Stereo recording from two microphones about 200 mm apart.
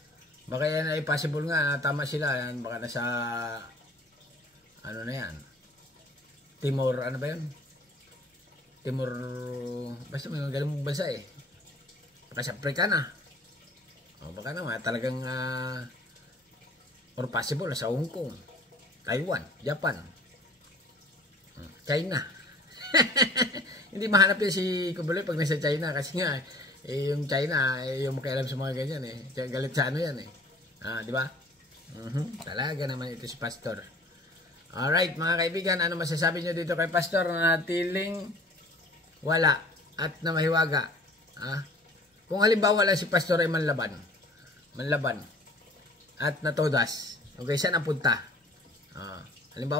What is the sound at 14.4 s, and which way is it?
Speech, 15° right (ahead or behind).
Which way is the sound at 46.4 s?
15° right (ahead or behind).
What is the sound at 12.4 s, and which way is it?
Speech, 20° right (ahead or behind).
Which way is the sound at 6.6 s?
15° right (ahead or behind).